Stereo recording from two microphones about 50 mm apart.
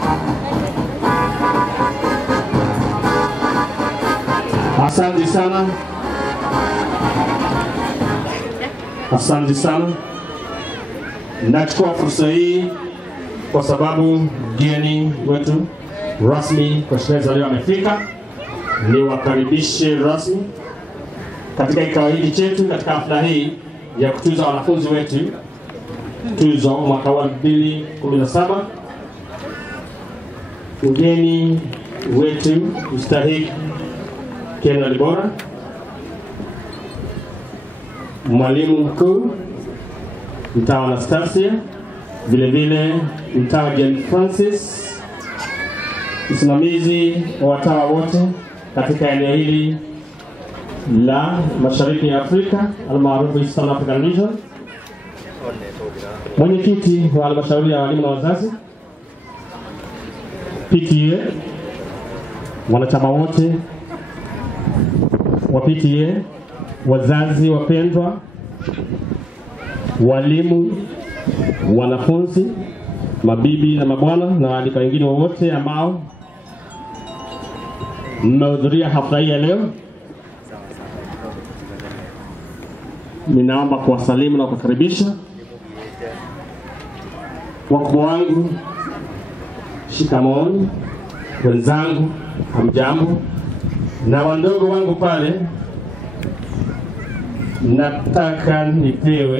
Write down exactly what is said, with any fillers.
Asante sana. Asante sana. Nachukua fursa hii kwa sababu mgeni wetu rasmi kwa sherehe za leo amefika. Ni wakaribishe rasmi katika kikao hiki chetu, katika hafla hii ya kutuza wanafunzi wetu tuzo mwaka wa elfu mbili kumi na saba. Mgeni wetu mstahiki Ken Walibora, mwalimu mkuu mtawa Anastasia, vile vile mtawa Jane Francis, msimamizi wa watawa wote katika eneo hili la Mashariki ya Afrika almaarufu Eastern African Region, mwenyekiti wa halmashauri ya walimu na wazazi P T A, wanachama wote wa P T A, wazazi wapendwa, walimu, wanafunzi, mabibi na mabwana na waalika wengine wote ambao mmehudhuria hafla hii leo. Ninaomba kuwasalimu na kukaribisha wakubwa wangu, shikamoni, wenzangu, hamjambo, na wandogo wangu pale. Nataka nipewe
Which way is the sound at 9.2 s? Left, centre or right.
Right.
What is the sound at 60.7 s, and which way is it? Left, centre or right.
A man's voice, left.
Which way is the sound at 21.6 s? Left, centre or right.
Centre.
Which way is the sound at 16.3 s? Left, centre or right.
Centre.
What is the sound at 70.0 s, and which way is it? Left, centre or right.
Speech, left.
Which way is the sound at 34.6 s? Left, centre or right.
Right.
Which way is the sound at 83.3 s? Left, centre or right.
Left.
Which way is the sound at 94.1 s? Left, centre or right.
Right.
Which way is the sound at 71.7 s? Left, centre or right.
Left.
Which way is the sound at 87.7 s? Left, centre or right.
Left.